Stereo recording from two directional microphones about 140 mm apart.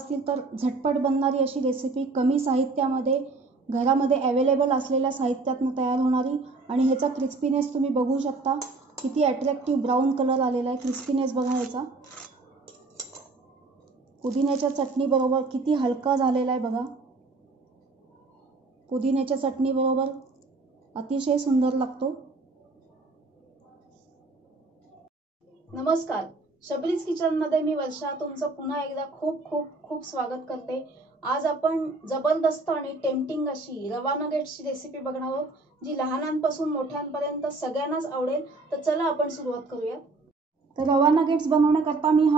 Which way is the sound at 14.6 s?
40° right (ahead or behind).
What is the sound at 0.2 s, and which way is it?
Speech, 45° right (ahead or behind).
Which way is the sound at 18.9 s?
45° right (ahead or behind).